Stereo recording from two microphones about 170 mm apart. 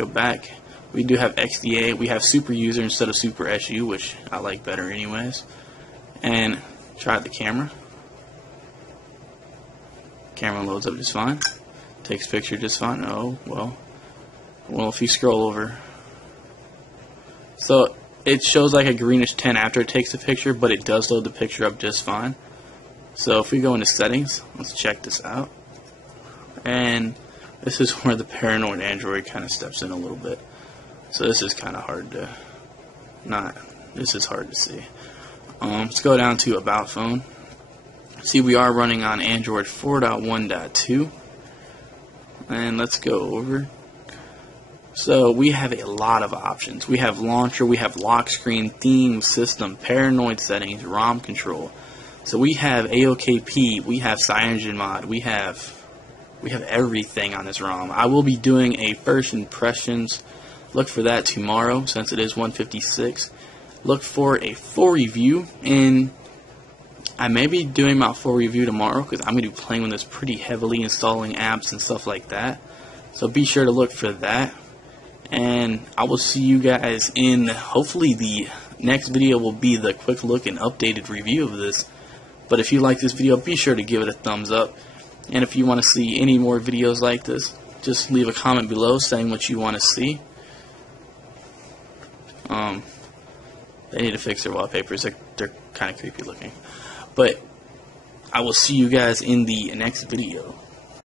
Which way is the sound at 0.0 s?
5° right (ahead or behind).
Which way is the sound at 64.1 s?
Centre (ahead or behind).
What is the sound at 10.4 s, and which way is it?
Speech, 5° right (ahead or behind).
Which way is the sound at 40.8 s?
Centre (ahead or behind).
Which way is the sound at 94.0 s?
Centre (ahead or behind).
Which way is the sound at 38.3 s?
5° right (ahead or behind).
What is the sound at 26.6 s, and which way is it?
Speech, 5° right (ahead or behind).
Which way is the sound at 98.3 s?
Centre (ahead or behind).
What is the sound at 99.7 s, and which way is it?
Speech, 20° left (ahead or behind).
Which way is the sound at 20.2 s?
10° right (ahead or behind).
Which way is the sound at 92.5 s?
Centre (ahead or behind).